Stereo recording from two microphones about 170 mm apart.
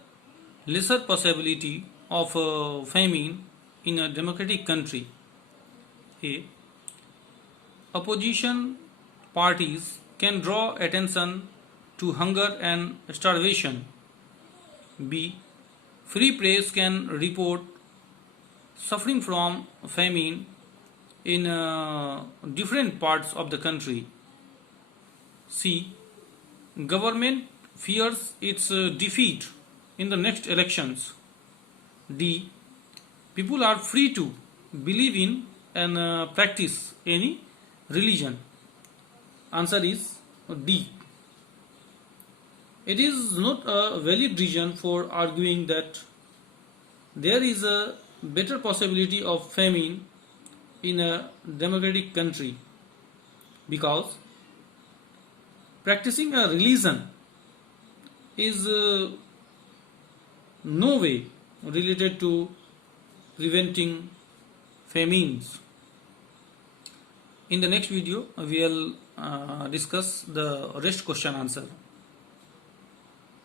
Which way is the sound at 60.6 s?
25° right (ahead or behind).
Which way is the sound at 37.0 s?
15° right (ahead or behind).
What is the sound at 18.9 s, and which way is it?
Speech, 10° right (ahead or behind).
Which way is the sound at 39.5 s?
20° right (ahead or behind).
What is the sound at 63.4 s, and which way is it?
Speech, 20° right (ahead or behind).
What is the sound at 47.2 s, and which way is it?
Speech, 20° right (ahead or behind).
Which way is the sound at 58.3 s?
20° right (ahead or behind).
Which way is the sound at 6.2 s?
10° right (ahead or behind).